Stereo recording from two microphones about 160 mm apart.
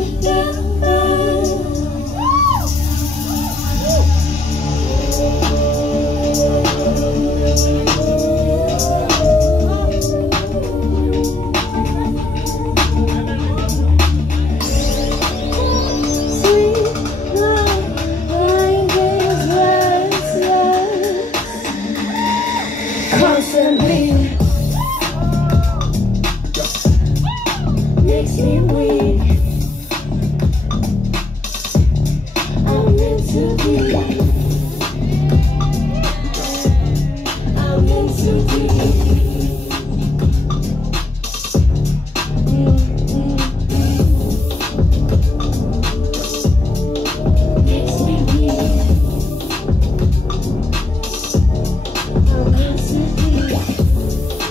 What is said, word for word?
Constantly makes me weak. I'm meant to be. I'm meant to be. Mm-hmm. Makes me weak. I'm meant to be.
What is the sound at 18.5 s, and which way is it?
Child singing, 55° left (ahead or behind).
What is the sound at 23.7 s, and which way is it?
Music, 50° left (ahead or behind).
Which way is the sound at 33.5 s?
45° left (ahead or behind).